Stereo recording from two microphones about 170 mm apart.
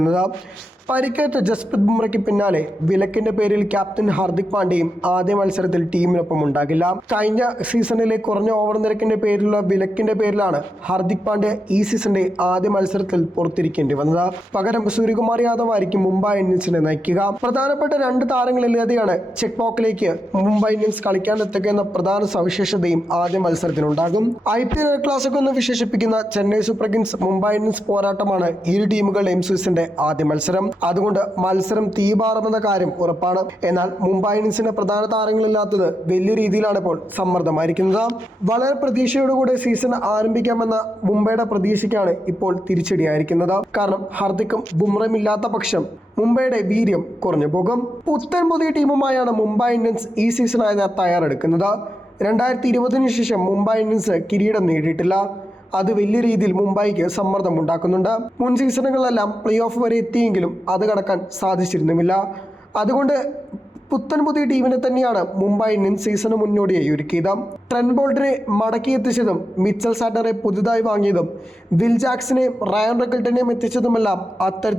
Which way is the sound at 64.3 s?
Centre (ahead or behind).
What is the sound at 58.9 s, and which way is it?
Speech, centre (ahead or behind).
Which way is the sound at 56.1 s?
10° left (ahead or behind).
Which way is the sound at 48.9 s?
10° left (ahead or behind).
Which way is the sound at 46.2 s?
10° left (ahead or behind).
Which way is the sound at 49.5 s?
Centre (ahead or behind).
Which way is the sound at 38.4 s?
20° right (ahead or behind).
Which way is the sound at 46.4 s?
5° right (ahead or behind).